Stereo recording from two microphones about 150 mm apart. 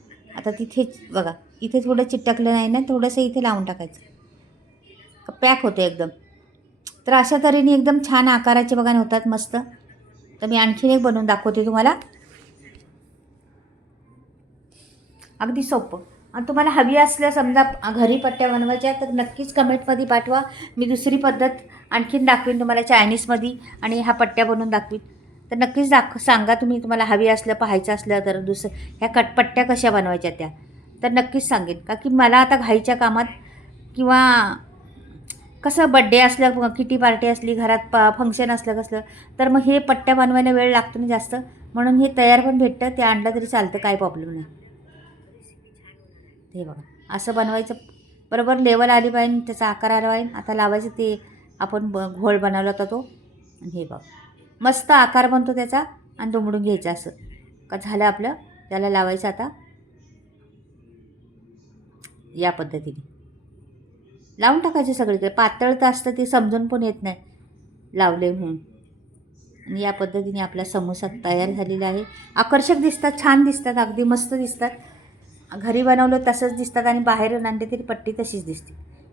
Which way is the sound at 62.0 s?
20° right (ahead or behind).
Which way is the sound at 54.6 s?
20° right (ahead or behind).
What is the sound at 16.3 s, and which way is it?
A woman's voice, 15° right (ahead or behind).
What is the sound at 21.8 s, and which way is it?
A woman's voice, 10° right (ahead or behind).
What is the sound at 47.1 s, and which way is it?
A woman's voice, 20° right (ahead or behind).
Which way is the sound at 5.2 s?
20° right (ahead or behind).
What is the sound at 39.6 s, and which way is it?
A woman's voice, 15° right (ahead or behind).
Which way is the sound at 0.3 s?
20° right (ahead or behind).